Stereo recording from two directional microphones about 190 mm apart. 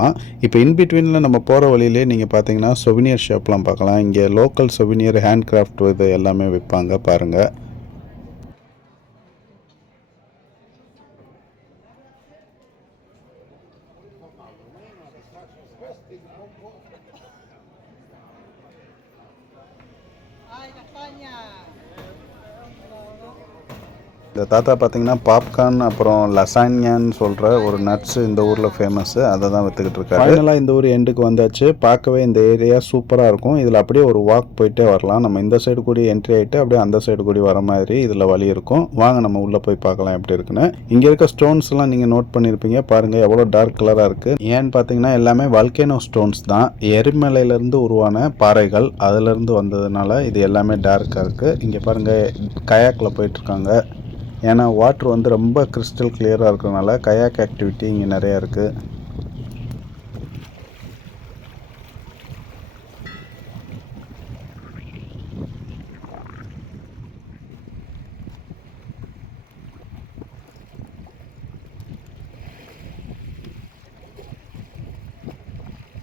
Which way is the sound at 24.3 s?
Centre (ahead or behind).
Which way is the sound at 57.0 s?
20° left (ahead or behind).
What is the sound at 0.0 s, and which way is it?
A man's voice, 40° left (ahead or behind).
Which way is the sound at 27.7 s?
5° right (ahead or behind).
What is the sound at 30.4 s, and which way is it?
Speech, 30° left (ahead or behind).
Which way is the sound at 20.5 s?
Centre (ahead or behind).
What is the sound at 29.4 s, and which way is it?
Speech, 15° left (ahead or behind).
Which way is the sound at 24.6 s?
15° left (ahead or behind).